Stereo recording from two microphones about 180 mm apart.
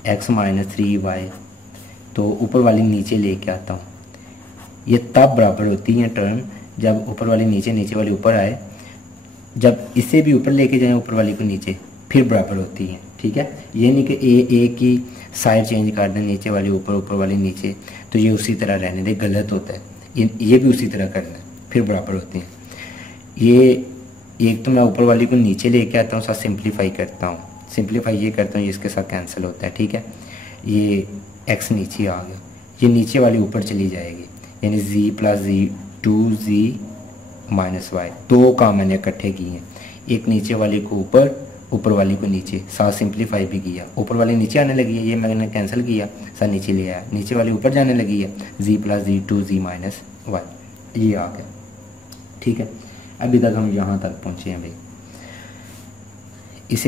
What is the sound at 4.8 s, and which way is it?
A man's voice, 45° left (ahead or behind).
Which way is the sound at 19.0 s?
45° left (ahead or behind).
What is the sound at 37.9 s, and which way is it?
Speech, 45° left (ahead or behind).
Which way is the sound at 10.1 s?
45° left (ahead or behind).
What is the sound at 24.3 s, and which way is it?
Speech, 45° left (ahead or behind).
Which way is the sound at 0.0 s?
45° left (ahead or behind).